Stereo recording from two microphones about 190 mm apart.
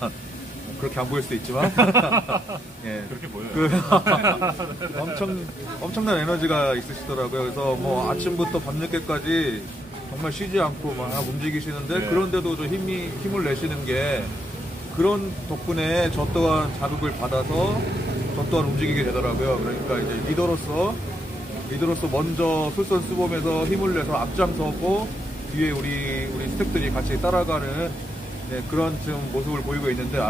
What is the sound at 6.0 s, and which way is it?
Speech, 5° left (ahead or behind).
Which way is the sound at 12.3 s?
5° left (ahead or behind).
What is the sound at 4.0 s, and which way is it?
Speech, 15° right (ahead or behind).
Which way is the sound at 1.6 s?
15° right (ahead or behind).